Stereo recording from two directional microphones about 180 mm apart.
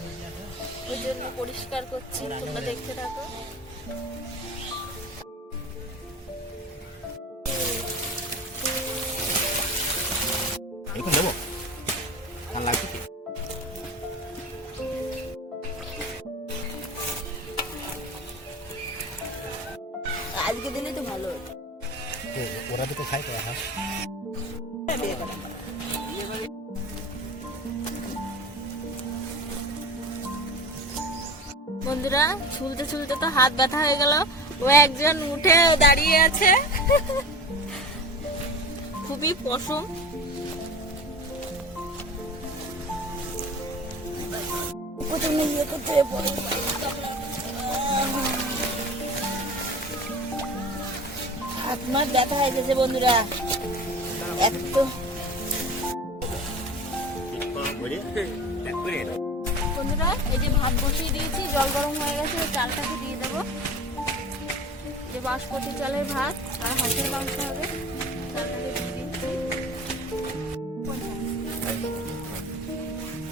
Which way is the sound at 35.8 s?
60° left (ahead or behind).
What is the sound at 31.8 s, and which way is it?
Speech, 20° left (ahead or behind).